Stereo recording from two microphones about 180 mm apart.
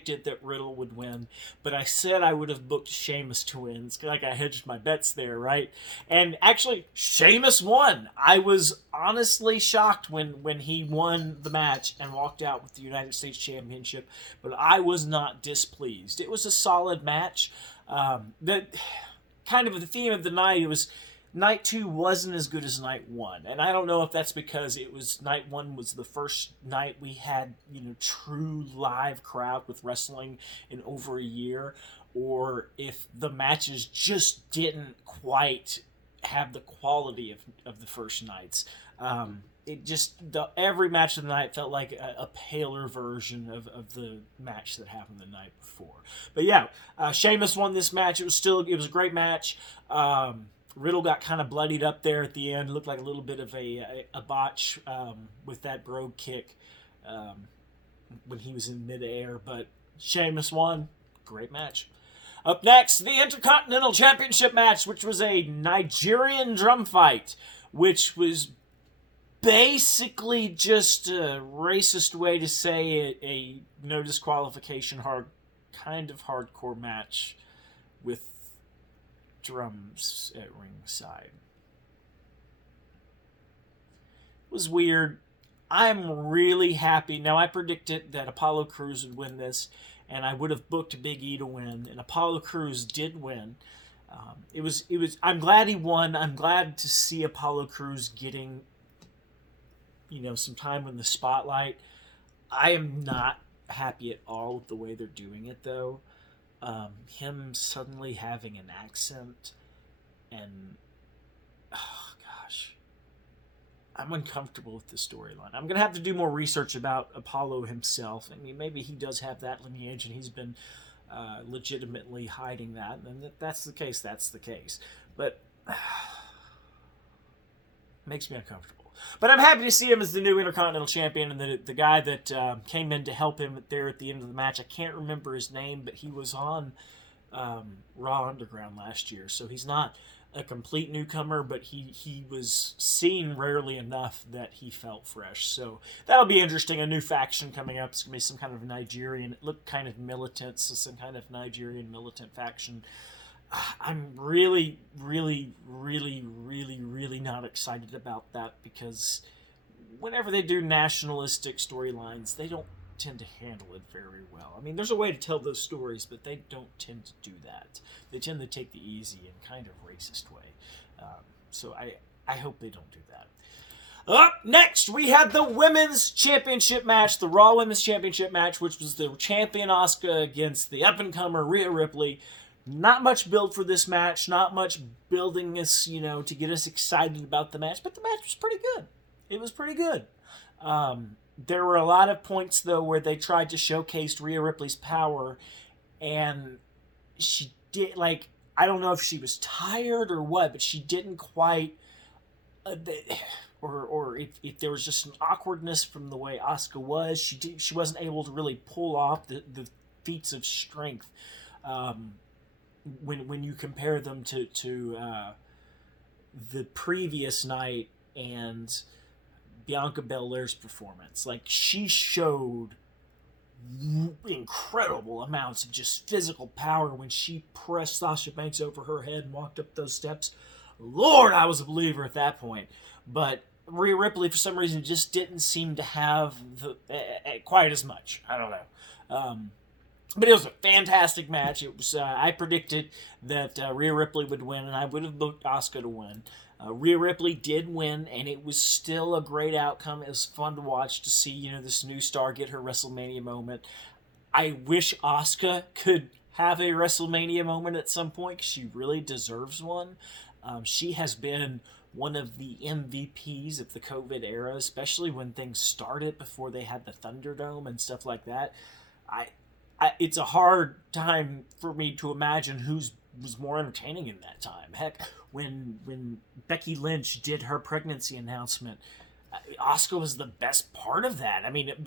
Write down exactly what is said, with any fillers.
that Riddle would win, but I said I would have booked Sheamus to win. It's like I hedged my bets there, right? And actually, Sheamus won. I was honestly shocked when, when he won the match and walked out with the United States Championship, but I was not displeased. It was a solid match. Um, the kind of the theme of the night, it was night two wasn't as good as night one. And I don't know if that's because it was night one was the first night we had, you know, true live crowd with wrestling in over a year, or if the matches just didn't quite have the quality of, of the first nights. Um, it just, the, every match of the night felt like a, a paler version of, of the match that happened the night before. But yeah, uh, Sheamus won this match. It was still, it was a great match. Um, Riddle got kind of bloodied up there at the end. Looked like a little bit of a a, a botch um, with that brogue kick um, when he was in midair. But Sheamus won. Great match. Up next, the Intercontinental Championship match, which was a Nigerian drum fight, which was basically just a racist way to say a, a no disqualification hard kind of hardcore match with drums at ringside. It was weird. I'm really happy. Now, I predicted that Apollo Crews would win this, and I would have booked Big E to win, and Apollo Crews did win. Um, it was, it was, I'm glad he won. I'm glad to see Apollo Crews getting, you know, some time in the spotlight. I am not happy at all with the way they're doing it, though. Um, him suddenly having an accent, and oh gosh, I'm uncomfortable with the storyline. I'm gonna have to do more research about Apollo himself. I mean, maybe he does have that lineage, and he's been uh, legitimately hiding that. And if that's the case, that's the case. But uh, makes me uncomfortable. But I'm happy to see him as the new Intercontinental Champion, and the the guy that uh, came in to help him there at the end of the match. I can't remember his name, but he was on um, Raw Underground last year, so he's not a complete newcomer, but he, he was seen rarely enough that he felt fresh. So that'll be interesting. A new faction coming up. It's going to be some kind of Nigerian, it looked kind of militant, so some kind of Nigerian militant faction. I'm really, really, really, really, really not excited about that, because whenever they do nationalistic storylines, they don't tend to handle it very well. I mean, there's a way to tell those stories, but they don't tend to do that. They tend to take the easy and kind of racist way. Um, so I, I hope they don't do that. Up next, we had the Women's Championship match, the Raw Women's Championship match, which was the champion Asuka against the up-and-comer Rhea Ripley. Not much build for this match, not much building us, you know, to get us excited about the match, but the match was pretty good. It was pretty good. Um, there were a lot of points, though, where they tried to showcase Rhea Ripley's power, and she did, like, I don't know if she was tired or what, but she didn't quite, uh, or or if, if there was just an awkwardness from the way Asuka was, she did, she wasn't able to really pull off the, the feats of strength. Um, when when you compare them to, to uh, the previous night and Bianca Belair's performance. Like, she showed incredible amounts of just physical power when she pressed Sasha Banks over her head and walked up those steps. Lord, I was a believer at that point. But Rhea Ripley, for some reason, just didn't seem to have the, uh, quite as much. I don't know. Um... But it was a fantastic match. It was. Uh, I predicted that uh, Rhea Ripley would win, and I would have booked Asuka to win. Uh, Rhea Ripley did win, and it was still a great outcome. It was fun to watch, to see, you know, this new star get her WrestleMania moment. I wish Asuka could have a WrestleMania moment at some point, because she really deserves one. Um, she has been one of the M V Ps of the COVID era, especially when things started before they had the Thunderdome and stuff like that. I. I, it's a hard time for me to imagine who's was more entertaining in that time. Heck, when when Becky Lynch did her pregnancy announcement, Asuka was the best part of that. I mean,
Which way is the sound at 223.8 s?
25° right (ahead or behind).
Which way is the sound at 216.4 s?
20° right (ahead or behind).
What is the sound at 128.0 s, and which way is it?
Speech, 25° right (ahead or behind).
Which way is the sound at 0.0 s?
25° right (ahead or behind).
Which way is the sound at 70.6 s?
20° right (ahead or behind).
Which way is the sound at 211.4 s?
25° right (ahead or behind).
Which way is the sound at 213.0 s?
20° right (ahead or behind).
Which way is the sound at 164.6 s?
25° right (ahead or behind).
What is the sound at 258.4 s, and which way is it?
Speech, 25° right (ahead or behind).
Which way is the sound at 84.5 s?
20° right (ahead or behind).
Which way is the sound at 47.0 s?
25° right (ahead or behind).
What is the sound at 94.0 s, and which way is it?
Speech, 20° right (ahead or behind).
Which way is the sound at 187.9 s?
25° right (ahead or behind).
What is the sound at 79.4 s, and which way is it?
Speech, 25° right (ahead or behind).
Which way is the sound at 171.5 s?
20° right (ahead or behind).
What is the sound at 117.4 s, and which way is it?
Speech, 20° right (ahead or behind).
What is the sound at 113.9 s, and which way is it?
Speech, 25° right (ahead or behind).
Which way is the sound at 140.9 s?
25° right (ahead or behind).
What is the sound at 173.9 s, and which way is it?
Speech, 25° right (ahead or behind).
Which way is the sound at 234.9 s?
25° right (ahead or behind).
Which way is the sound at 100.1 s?
25° right (ahead or behind).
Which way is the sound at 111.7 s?
25° right (ahead or behind).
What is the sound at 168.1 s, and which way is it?
Speech, 25° right (ahead or behind).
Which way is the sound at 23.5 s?
25° right (ahead or behind).